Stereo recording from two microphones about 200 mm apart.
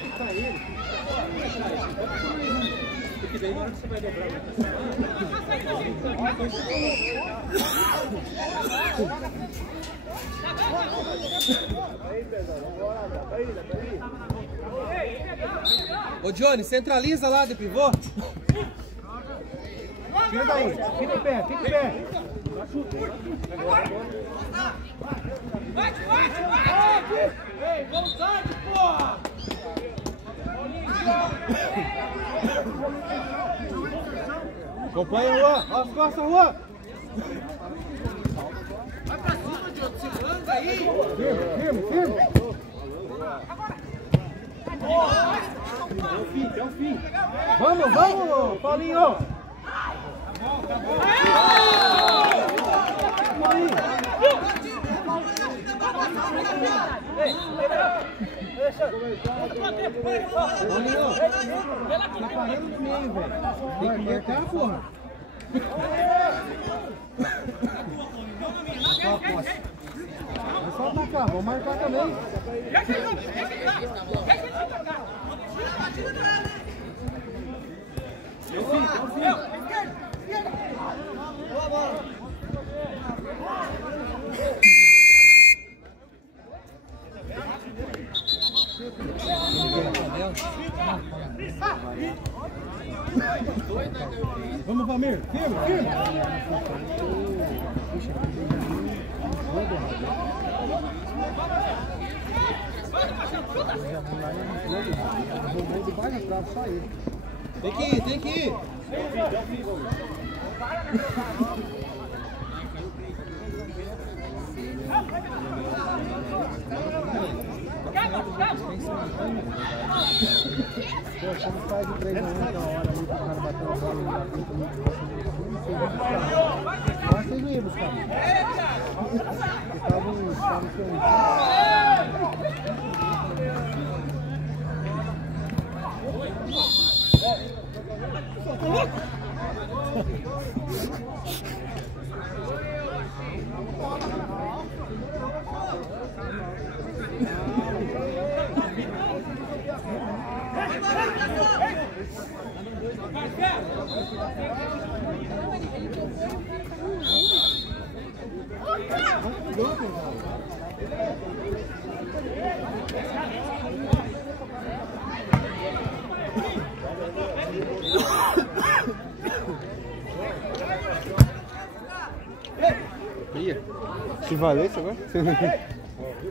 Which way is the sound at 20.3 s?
15° right (ahead or behind).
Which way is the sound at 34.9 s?
35° right (ahead or behind).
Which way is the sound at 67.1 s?
55° right (ahead or behind).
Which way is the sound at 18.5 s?
20° left (ahead or behind).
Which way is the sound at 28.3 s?
35° right (ahead or behind).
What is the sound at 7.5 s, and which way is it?
A man's voice, 60° right (ahead or behind).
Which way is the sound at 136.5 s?
10° right (ahead or behind).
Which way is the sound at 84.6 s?
55° left (ahead or behind).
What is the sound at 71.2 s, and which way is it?
Speech, 25° right (ahead or behind).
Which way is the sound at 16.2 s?
55° right (ahead or behind).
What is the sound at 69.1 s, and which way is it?
Chatter, 55° left (ahead or behind).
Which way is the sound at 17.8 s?
35° right (ahead or behind).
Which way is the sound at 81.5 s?
35° left (ahead or behind).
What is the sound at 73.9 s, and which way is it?
Speech, 55° right (ahead or behind).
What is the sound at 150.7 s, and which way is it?
Chatter, 60° left (ahead or behind).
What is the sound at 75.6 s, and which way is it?
Chatter, 60° left (ahead or behind).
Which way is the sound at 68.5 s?
45° left (ahead or behind).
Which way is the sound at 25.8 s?
60° right (ahead or behind).